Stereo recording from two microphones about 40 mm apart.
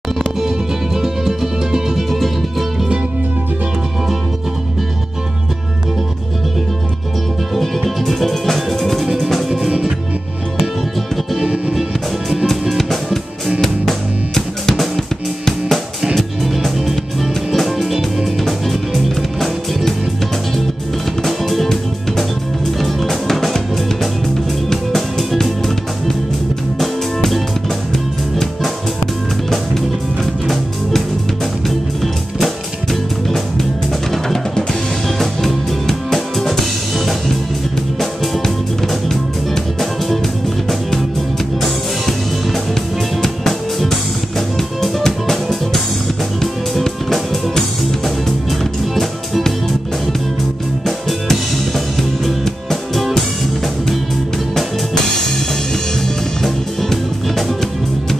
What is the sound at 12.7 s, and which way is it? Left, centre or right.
Music, centre.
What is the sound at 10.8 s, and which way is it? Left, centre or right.
Music, centre.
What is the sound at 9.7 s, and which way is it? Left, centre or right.
Music, right.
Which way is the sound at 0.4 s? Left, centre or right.
Centre.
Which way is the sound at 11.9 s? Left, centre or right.
Centre.